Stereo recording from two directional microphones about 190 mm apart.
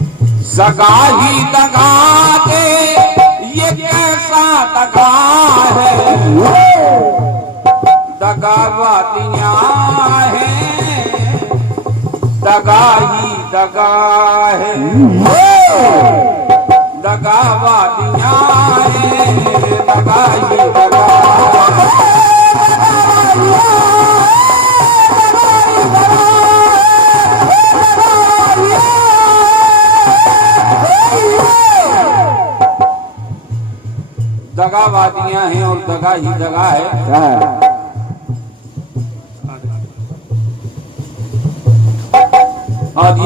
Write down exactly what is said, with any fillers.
सगा ही दगा दे, ये कैसा दगा है, दगावादियां है, दगा ही दगा है, दगावादियां है, दगा ही दगा है। दगावादियां हैं और दगा ही दगा है। हाँ।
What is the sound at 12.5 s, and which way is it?
Music, 25° right (ahead or behind).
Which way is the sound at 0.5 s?
25° right (ahead or behind).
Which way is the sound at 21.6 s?
25° right (ahead or behind).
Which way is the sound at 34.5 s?
25° right (ahead or behind).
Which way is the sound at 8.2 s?
25° right (ahead or behind).